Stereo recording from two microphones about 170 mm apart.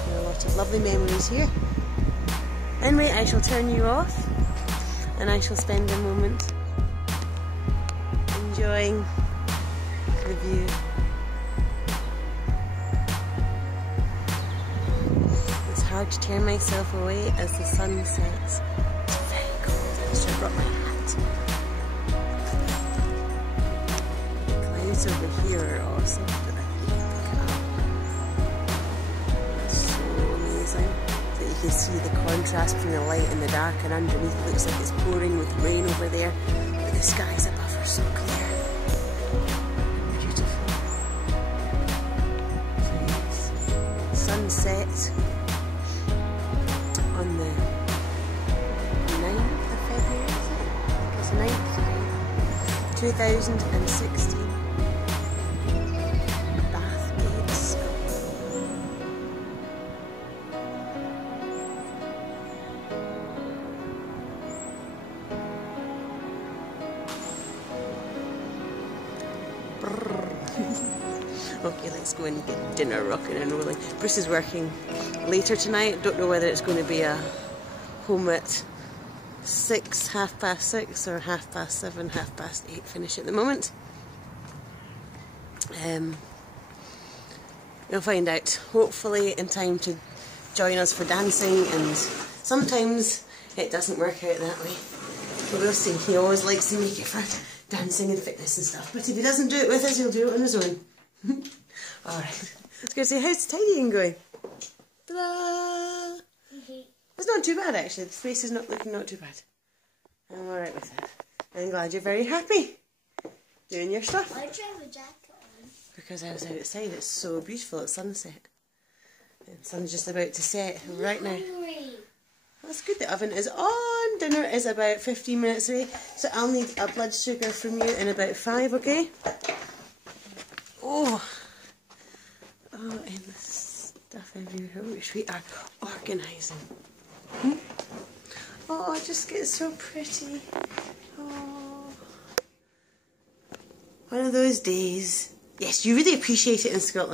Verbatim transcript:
There are a lot of lovely memories here. Anyway, I shall turn you off and I shall spend a moment enjoying the view. It's hard to tear myself away as the sun sets. It's very cold, so I brought my hat. The clouds over here are awesome, but I can't pick it up. It's so amazing that you can see the contrast between the light and the dark, and underneath it looks like it's pouring with rain over there, but the skies above are so clear. Sunset on the ninth of February, is it? I think it's the ninth today, two thousand sixteen. Bathgate, Scotland. Okay, let's go and get dinner rocking and rolling. Bruce is working later tonight. Don't know whether it's going to be a home at six, half past six, or half past seven, half past eight finish at the moment. Um, we'll find out, hopefully in time to join us for dancing, and sometimes it doesn't work out that way. We'll see. He always likes to make it for dancing and fitness and stuff, but if he doesn't do it with us, he'll do it on his own. Alright, let's go see how's the tidying going. Ta-da! Mm-hmm. It's not too bad actually, the space is not looking not too bad. I'm alright with that. I'm glad you're very happy doing your stuff. Why do you have a jacket on? Because I was outside, it's so beautiful at sunset. And the sun's just about to set right now. That's good, the oven is on, dinner is about fifteen minutes away, so I'll need a blood sugar from you in about five, okay? Oh, oh, and the stuff everywhere, which we are organising. Hmm? Oh, it just gets so pretty. Oh, one of those days. Yes, you really appreciate it in Scotland.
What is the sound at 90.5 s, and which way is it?
A woman's voice, 10° left (ahead or behind).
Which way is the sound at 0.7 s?
25° left (ahead or behind).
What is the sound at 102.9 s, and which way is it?
A woman's voice, 15° left (ahead or behind).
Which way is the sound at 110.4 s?
10° right (ahead or behind).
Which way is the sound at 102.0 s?
Centre (ahead or behind).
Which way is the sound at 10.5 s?
Centre (ahead or behind).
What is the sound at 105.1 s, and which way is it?
Female singing, 30° left (ahead or behind).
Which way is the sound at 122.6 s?
5° left (ahead or behind).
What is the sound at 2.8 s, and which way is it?
Speech, 15° left (ahead or behind).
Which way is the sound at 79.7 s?
Centre (ahead or behind).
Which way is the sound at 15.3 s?
Centre (ahead or behind).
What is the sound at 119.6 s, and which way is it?
A woman's voice, 5° left (ahead or behind).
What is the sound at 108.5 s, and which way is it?
Speech, 20° right (ahead or behind).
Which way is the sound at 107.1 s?
15° left (ahead or behind).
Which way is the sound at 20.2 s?
Centre (ahead or behind).